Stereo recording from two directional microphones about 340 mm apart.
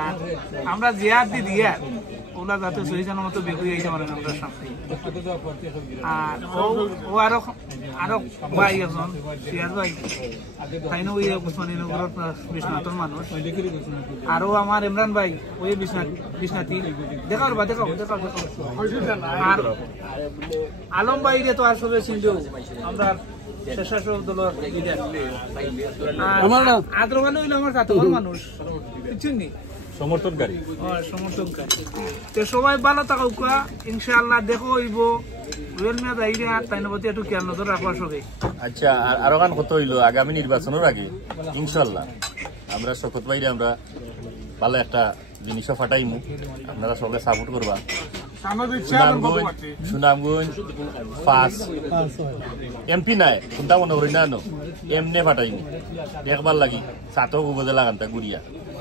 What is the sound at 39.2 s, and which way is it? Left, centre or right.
A man's voice, centre.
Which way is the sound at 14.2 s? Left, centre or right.
Centre.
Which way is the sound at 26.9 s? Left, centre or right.
Left.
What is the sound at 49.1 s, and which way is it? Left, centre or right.
A man's voice, centre.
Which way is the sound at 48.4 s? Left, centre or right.
Centre.